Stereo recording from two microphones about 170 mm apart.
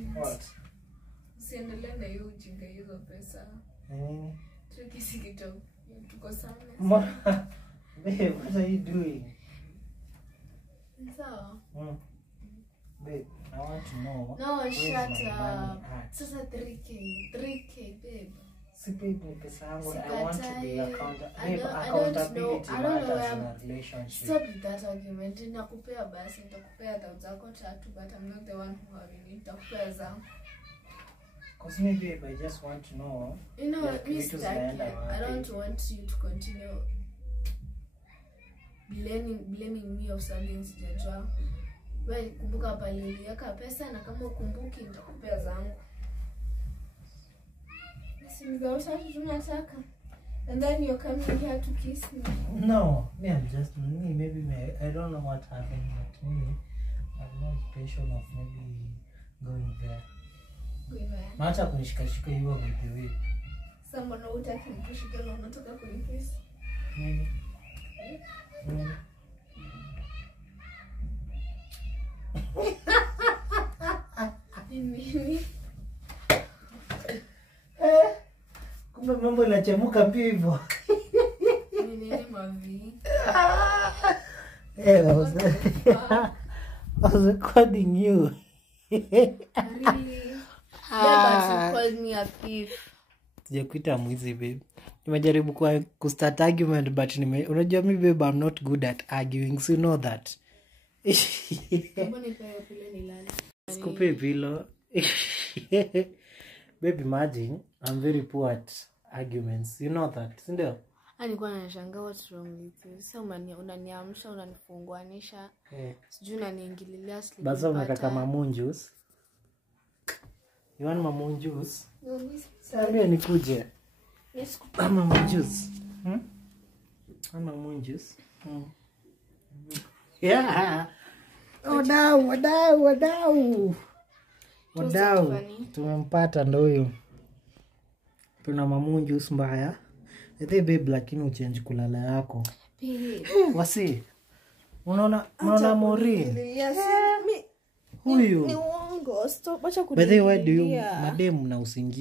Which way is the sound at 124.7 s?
15° right (ahead or behind).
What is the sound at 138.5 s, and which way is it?
Speech, 15° right (ahead or behind).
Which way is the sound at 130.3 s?
5° right (ahead or behind).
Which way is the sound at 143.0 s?
10° right (ahead or behind).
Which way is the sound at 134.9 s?
15° right (ahead or behind).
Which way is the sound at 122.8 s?
20° left (ahead or behind).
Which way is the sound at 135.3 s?
Centre (ahead or behind).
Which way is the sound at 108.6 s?
15° right (ahead or behind).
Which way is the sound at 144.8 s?
15° right (ahead or behind).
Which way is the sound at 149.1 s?
15° left (ahead or behind).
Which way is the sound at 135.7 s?
25° right (ahead or behind).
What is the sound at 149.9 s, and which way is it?
Speech, 55° right (ahead or behind).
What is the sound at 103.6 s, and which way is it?
Speech, 5° right (ahead or behind).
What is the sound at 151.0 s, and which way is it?
Speech, 65° right (ahead or behind).